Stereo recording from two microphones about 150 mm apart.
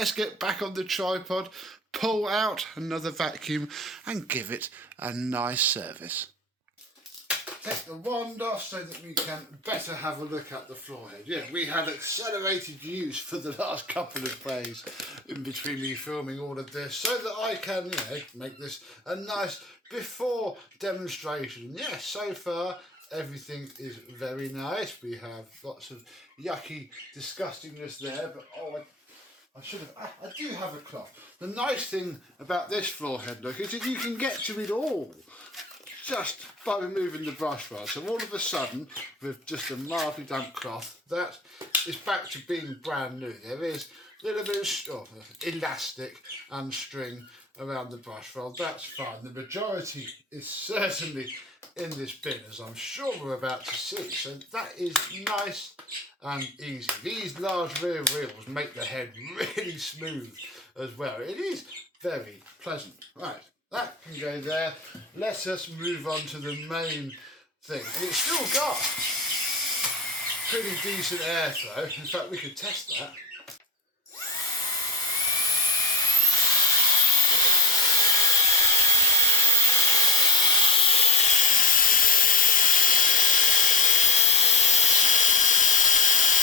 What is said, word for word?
Let's get back on the tripod, pull out another vacuum and give it a nice service. Take the wand off so that we can better have a look at the floor head. Yeah, we had accelerated views for the last couple of days in between me filming all of this so that I can, you know, make this a nice before demonstration. Yes, yeah, so far everything is very nice. We have lots of yucky disgustingness there, but oh, I, I should have, I, I do have a cloth. The nice thing about this floor head look is that you can get to it all just by removing the brush rod. So all of a sudden, with just a mildly damp cloth, that is back to being brand new. There is a little bit of oh, elastic and string around the brush rod. That's fine. The majority is certainly in this bin, as I'm sure we're about to see. So that is nice and easy. These large rear wheels make the head really smooth as well. It is very pleasant. Right. That can go there. Let us move on to the main thing. And it's still got pretty decent airflow. In fact, we could test that.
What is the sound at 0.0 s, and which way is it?
Speech, centre (ahead or behind).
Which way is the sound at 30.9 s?
20° right (ahead or behind).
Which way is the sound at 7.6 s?
10° right (ahead or behind).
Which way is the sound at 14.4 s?
Centre (ahead or behind).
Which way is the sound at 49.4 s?
20° right (ahead or behind).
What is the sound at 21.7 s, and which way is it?
Speech, centre (ahead or behind).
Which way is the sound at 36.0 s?
10° left (ahead or behind).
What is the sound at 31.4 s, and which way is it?
Speech, 10° right (ahead or behind).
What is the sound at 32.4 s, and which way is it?
Speech, 5° left (ahead or behind).